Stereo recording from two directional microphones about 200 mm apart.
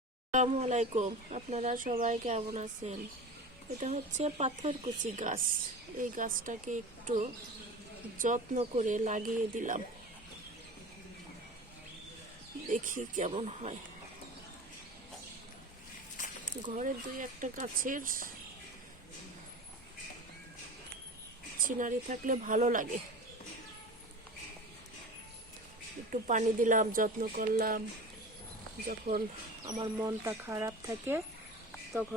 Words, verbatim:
আসসালামু আলাইকুম, আপনারা সবাই কেমন আছেন? এটা হচ্ছে পাথরকুচি গাছ। এই গাছটাকে একটু যত্ন করে লাগিয়ে দিলাম, দেখি কেমন হয়। ঘরের দুই একটা গাছের সিনারি থাকলে ভালো লাগে। একটু পানি দিলাম, যত্ন করলাম। যখন আমার মনটা খারাপ থাকে তখন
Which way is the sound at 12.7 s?
40° right (ahead or behind).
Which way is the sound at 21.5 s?
40° right (ahead or behind).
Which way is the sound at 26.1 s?
40° right (ahead or behind).